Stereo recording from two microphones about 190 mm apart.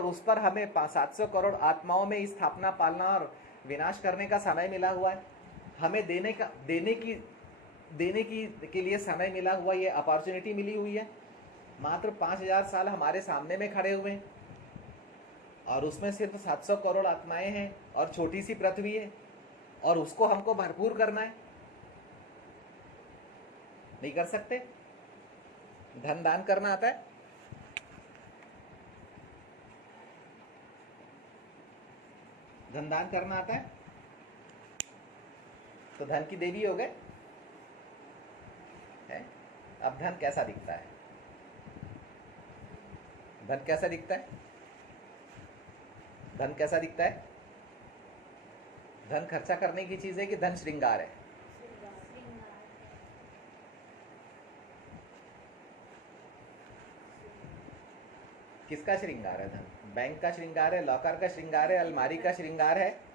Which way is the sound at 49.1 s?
50° left (ahead or behind).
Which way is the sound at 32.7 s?
45° left (ahead or behind).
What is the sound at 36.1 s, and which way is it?
Speech, 50° left (ahead or behind).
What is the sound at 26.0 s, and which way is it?
Speech, 45° left (ahead or behind).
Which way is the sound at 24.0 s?
45° left (ahead or behind).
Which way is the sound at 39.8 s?
45° left (ahead or behind).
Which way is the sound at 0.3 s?
50° left (ahead or behind).